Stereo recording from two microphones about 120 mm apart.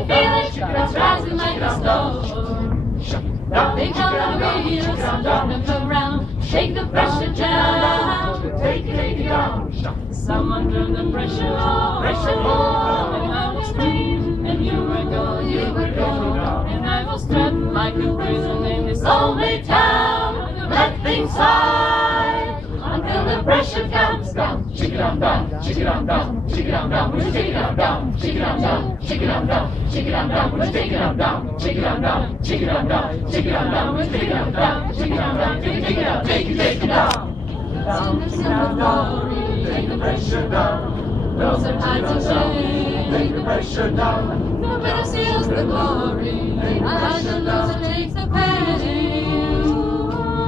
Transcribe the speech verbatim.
Rising like a star. Big on the wheels, turn them around. Shake the pressure down. Take it, take it down. Some under the pressure on. Pressure on. And I will scream, and you will go, you will go. And I will strut like a prison in this lonely town. Let things slide until the pressure comes down. Shake it on down, shake it on down, shake it on down. We'll take it on down, shake it on down, shake it on down, shake it on down. We'll take it on down, shake it on down, shake it on down, shake it on down. We'll take it on down, shake it on down, take it, take it out, take it, take it down. Down, down, down, take the pressure down. Those are times of shame. Take the pressure down. No better seals the glory. I the loser takes the pain.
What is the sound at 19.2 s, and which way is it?
Choir, 5° left (ahead or behind).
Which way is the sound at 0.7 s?
15° left (ahead or behind).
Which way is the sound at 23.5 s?
10° left (ahead or behind).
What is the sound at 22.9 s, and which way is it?
Chatter, 20° left (ahead or behind).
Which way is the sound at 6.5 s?
10° left (ahead or behind).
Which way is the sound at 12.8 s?
Centre (ahead or behind).